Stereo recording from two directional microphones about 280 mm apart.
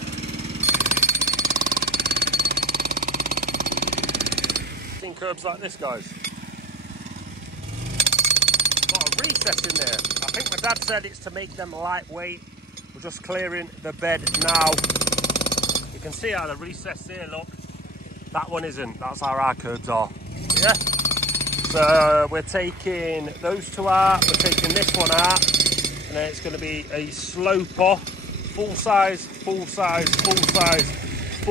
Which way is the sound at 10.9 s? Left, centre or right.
Centre.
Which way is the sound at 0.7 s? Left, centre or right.
Centre.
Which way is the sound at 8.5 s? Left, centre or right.
Right.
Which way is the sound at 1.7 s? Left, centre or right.
Right.